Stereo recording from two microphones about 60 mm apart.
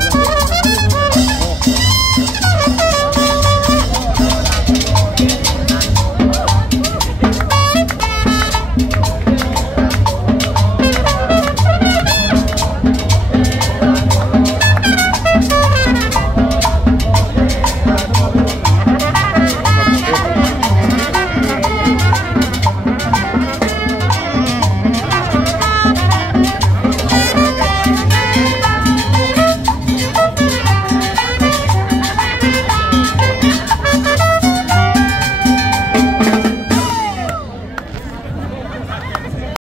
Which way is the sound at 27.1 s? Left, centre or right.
Right.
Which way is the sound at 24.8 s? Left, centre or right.
Right.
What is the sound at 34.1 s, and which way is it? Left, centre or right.
Music, right.